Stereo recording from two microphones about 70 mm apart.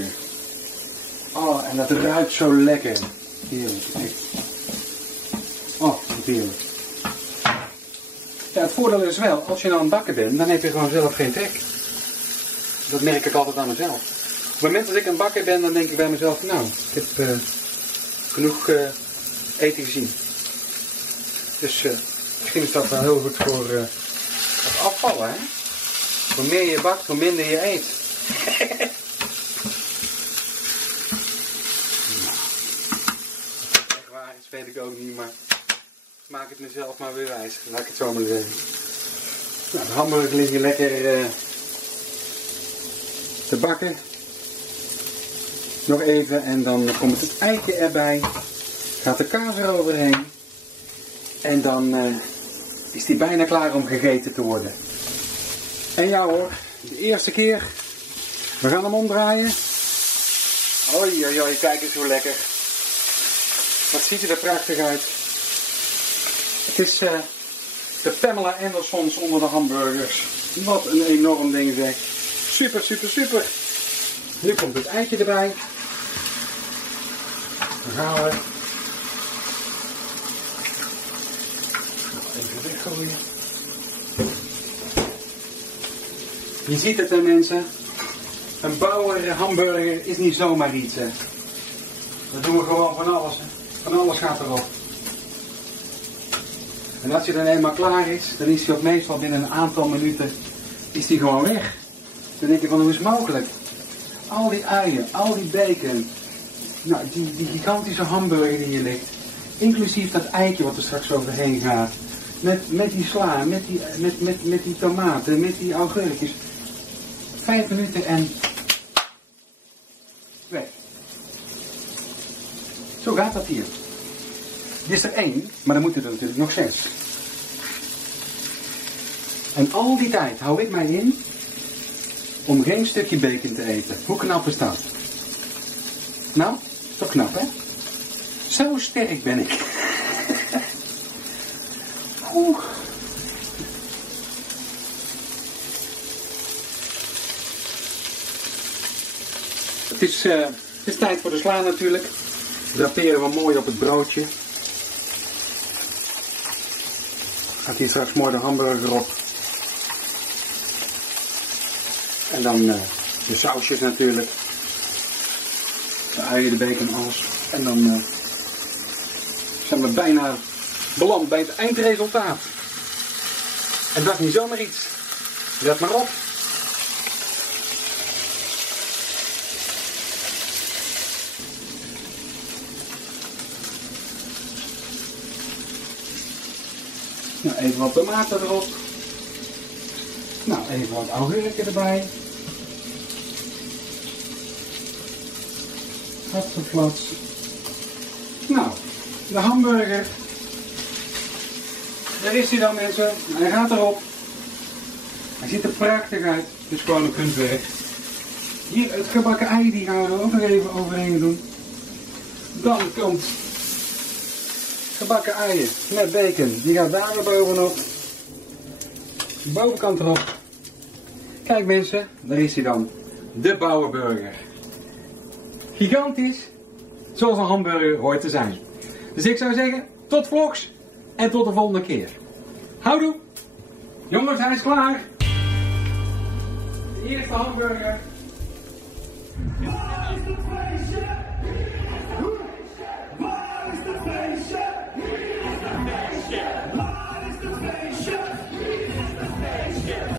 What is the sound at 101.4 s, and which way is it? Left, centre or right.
Speech, right.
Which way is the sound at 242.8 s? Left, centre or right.
Right.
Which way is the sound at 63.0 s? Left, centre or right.
Right.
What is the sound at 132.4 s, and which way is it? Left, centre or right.
Speech, left.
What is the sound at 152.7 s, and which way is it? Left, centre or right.
Speech, left.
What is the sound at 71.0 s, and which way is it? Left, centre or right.
Speech, left.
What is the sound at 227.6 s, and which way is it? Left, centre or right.
Speech, left.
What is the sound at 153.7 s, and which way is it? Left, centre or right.
Speech, left.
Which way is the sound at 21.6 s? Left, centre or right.
Right.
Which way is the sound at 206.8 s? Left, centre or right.
Right.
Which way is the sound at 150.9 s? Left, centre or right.
Centre.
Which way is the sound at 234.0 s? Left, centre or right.
Right.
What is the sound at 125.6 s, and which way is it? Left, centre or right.
Speech, right.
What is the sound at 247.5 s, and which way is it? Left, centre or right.
Music, right.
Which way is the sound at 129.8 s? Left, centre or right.
Left.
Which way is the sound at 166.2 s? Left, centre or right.
Right.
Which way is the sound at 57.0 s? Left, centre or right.
Left.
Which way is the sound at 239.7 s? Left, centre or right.
Right.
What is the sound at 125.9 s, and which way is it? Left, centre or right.
Speech, right.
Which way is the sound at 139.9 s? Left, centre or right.
Left.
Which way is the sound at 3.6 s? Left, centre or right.
Right.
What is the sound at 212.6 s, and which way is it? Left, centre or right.
Speech, right.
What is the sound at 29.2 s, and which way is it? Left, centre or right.
Frying, right.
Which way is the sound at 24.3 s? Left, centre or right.
Right.